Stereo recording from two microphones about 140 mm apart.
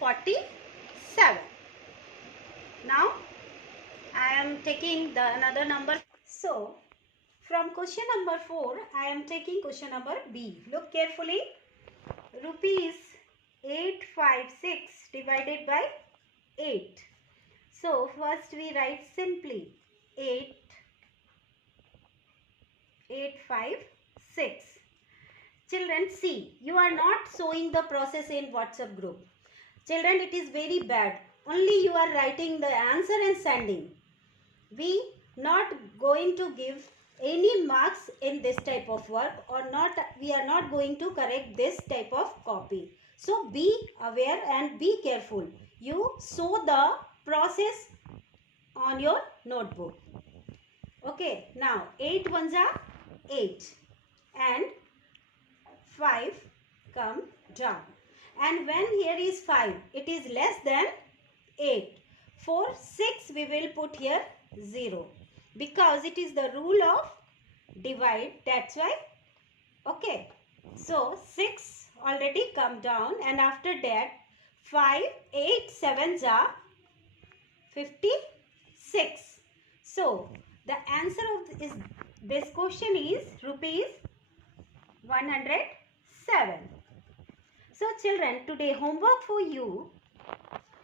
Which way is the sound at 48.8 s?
60° left (ahead or behind).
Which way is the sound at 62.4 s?
55° left (ahead or behind).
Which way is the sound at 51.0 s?
75° left (ahead or behind).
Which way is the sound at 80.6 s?
55° left (ahead or behind).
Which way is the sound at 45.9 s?
60° left (ahead or behind).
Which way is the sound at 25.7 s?
80° left.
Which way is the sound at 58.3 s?
60° left (ahead or behind).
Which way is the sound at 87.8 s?
50° left (ahead or behind).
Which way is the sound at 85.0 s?
55° left (ahead or behind).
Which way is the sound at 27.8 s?
60° left (ahead or behind).